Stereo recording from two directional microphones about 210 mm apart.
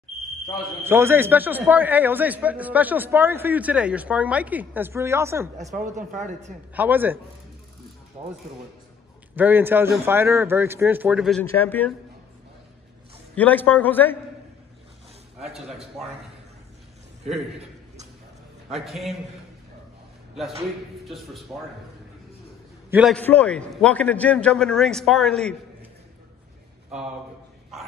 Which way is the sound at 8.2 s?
25° right (ahead or behind).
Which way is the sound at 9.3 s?
10° right (ahead or behind).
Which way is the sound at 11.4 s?
10° left (ahead or behind).